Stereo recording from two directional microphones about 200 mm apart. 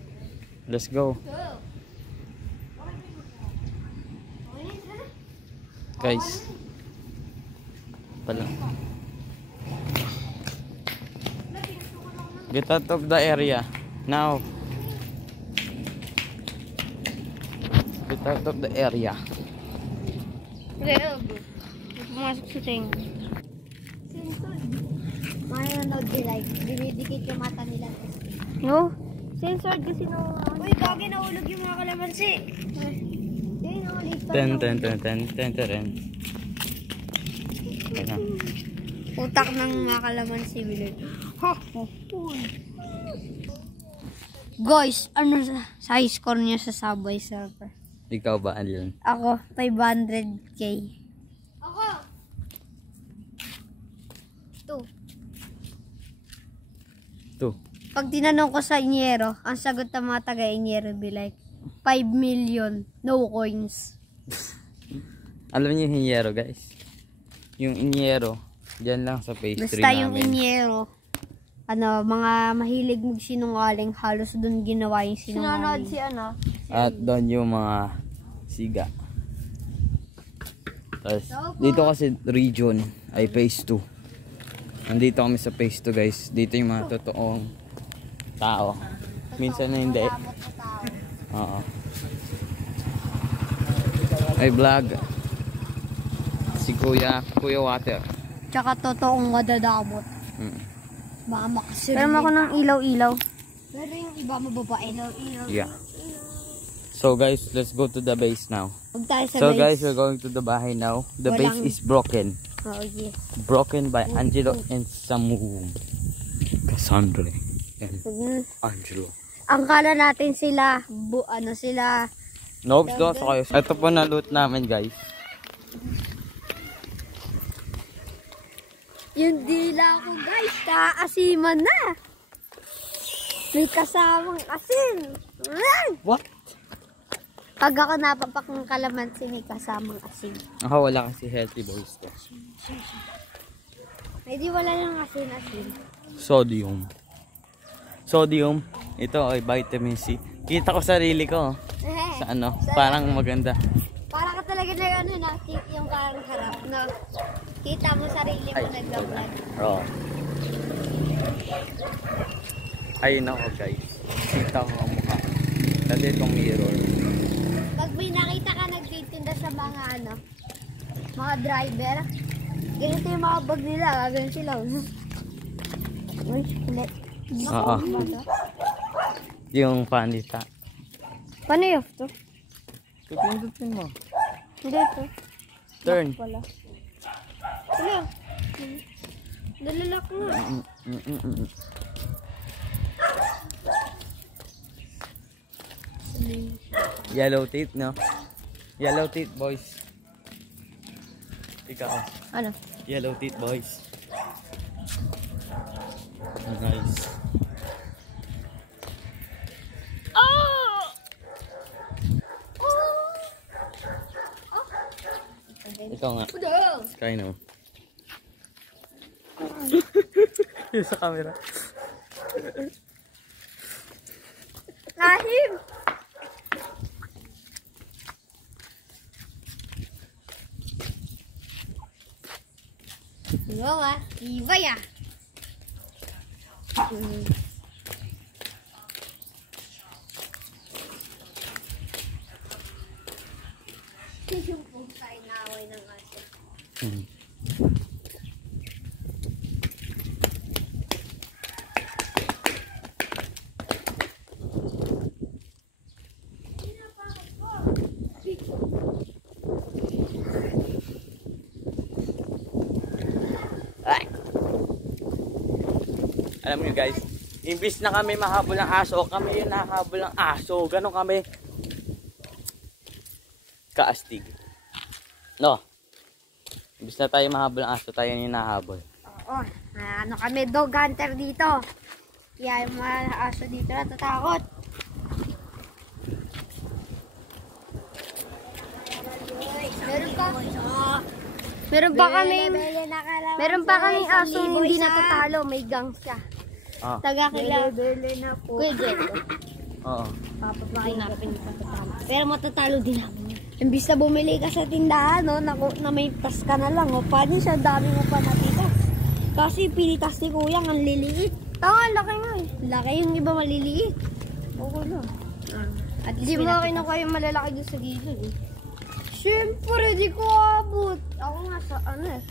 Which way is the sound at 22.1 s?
20° right (ahead or behind).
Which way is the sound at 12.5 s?
10° left (ahead or behind).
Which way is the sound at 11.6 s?
15° right (ahead or behind).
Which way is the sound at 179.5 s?
10° left (ahead or behind).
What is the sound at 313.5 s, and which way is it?
A woman's voice, 40° right (ahead or behind).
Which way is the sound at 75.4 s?
10° left (ahead or behind).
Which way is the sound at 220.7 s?
20° left (ahead or behind).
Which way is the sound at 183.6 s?
10° left (ahead or behind).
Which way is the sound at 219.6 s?
25° left (ahead or behind).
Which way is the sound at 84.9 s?
60° left (ahead or behind).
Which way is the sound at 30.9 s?
35° left (ahead or behind).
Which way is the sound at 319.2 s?
15° right (ahead or behind).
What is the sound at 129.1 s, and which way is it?
Music, 55° left (ahead or behind).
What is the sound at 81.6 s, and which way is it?
Speech, 40° left (ahead or behind).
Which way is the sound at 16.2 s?
25° right (ahead or behind).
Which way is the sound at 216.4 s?
40° right (ahead or behind).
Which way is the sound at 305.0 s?
15° left (ahead or behind).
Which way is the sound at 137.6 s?
10° left (ahead or behind).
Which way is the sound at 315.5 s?
40° right (ahead or behind).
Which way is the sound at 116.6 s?
40° right (ahead or behind).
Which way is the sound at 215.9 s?
30° right (ahead or behind).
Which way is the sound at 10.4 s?
25° right (ahead or behind).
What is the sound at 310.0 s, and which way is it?
Speech, 20° right (ahead or behind).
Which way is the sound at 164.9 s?
50° right (ahead or behind).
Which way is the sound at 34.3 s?
Centre (ahead or behind).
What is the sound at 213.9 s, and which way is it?
Dog, 75° right (ahead or behind).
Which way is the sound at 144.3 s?
20° right (ahead or behind).